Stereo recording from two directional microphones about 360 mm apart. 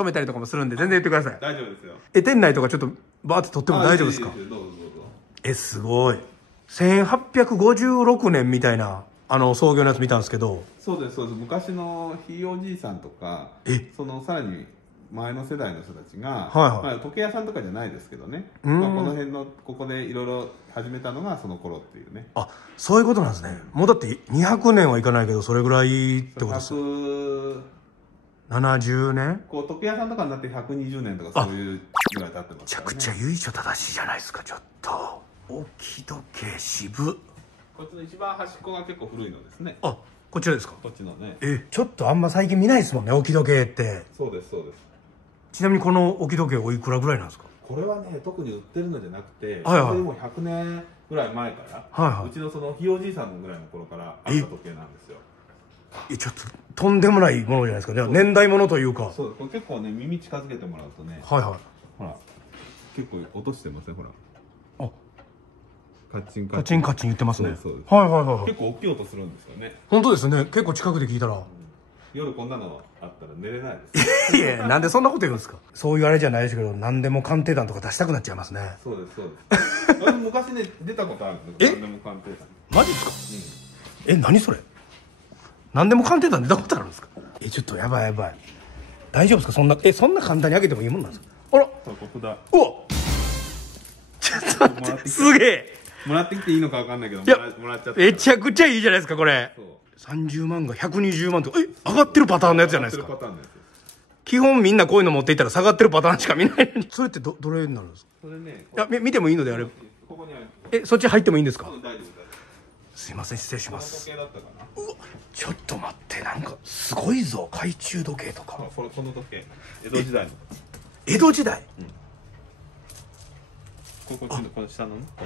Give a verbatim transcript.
止めたりとかもするんで全然言ってください。大丈夫ですよ。え、店内とかちょっとバーって撮っても大丈夫ですか？いいですよ、どうぞどうぞ。え、すごい。せんはっぴゃくごじゅうろくねんみたいなあの創業のやつ見たんですけど。そうですそうです。昔のひいおじいさんとか、えそのさらに前の世代の人たちが、はいはい、まあ、時計屋さんとかじゃないですけどね、まあ、この辺のここでいろいろ始めたのがその頃っていうね。あ、そういうことなんですね。もうだってにひゃくねんはいかないけどそれぐらいってことですか？ななじゅうねん、こう時計屋さんとかになってひゃくにじゅうねんとかそういうぐらい経ってますからね。めちゃくちゃ由緒正しいじゃないですか。ちょっと置き時計渋。こっちの一番端っこが結構古いのですね。あ、こちらですか？こっちのね。え、ちょっとあんま最近見ないですもんね、置き時計って。そうですそうです。ちなみにこの置き時計おいくらぐらいなんですか？これはね、特に売ってるのじゃなくて、はいはい、もうひゃくねんぐらい前から、はいはい、うちのそのひいおじいさんのぐらいの頃からあった時計なんですよ。え、ちょっととんでもないものじゃないですか。じゃあ年代物というか。そう、これ結構ね、耳近づけてもらうとね、はいはい、ほら結構落としてますね、ほら。あ、カチンカチンカチンカチン言ってますね。そうです。はいはいはい。結構大きい音するんですよね。本当ですね。結構近くで聞いたら。うん、夜こんなのあったら寝れないです。いや、なんでそんなこと言うんですか？そういうあれじゃないですけど、何でも鑑定団とか出したくなっちゃいますね。そうですそうです。あれ昔ね、出たことあるんですよ。何でも鑑定団。マジですか？うん、え、何それ？何でも鑑定団出たことあるんですか？え、ちょっとやばいやばい。大丈夫ですか？そんな、え、そんな簡単に開けてもいいもんなんですか？あら、そう、ここだ。うわ、ちょっと待って、すげえ。もらってきていいのかわかんないけど、も ら, もらっちゃった。めちゃくちゃいいじゃないですか、これ。そう、さんじゅうまんがひゃくにじゅうまんとか、え、上がってるパターンのやつじゃないですか。基本みんなこういうの持っていったら下がってるパターンしか見ないのに。それって ど, どれになるんですか？それね、いや、見てもいいのであれば。ここにある。え、そっち入ってもいいんですか？大丈夫です。すいません、失礼します。うわ、ちょっと待って、なんかすごいぞ。懐中時計とか。これ、この時計江戸時代の。江戸時代、うん、ここ、この下のね。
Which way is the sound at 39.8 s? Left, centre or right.
Centre.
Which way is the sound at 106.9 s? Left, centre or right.
Centre.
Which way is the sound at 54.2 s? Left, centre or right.
Centre.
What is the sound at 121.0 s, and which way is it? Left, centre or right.
Speech, centre.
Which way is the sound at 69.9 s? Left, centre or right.
Centre.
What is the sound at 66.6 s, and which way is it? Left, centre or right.
Speech, centre.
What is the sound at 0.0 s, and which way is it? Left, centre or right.
Speech, centre.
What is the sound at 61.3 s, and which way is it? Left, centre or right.
Speech, centre.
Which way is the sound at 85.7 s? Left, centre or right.
Centre.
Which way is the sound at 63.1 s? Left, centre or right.
Right.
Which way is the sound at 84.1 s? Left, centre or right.
Left.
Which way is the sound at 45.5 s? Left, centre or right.
Centre.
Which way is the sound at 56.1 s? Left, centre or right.
Centre.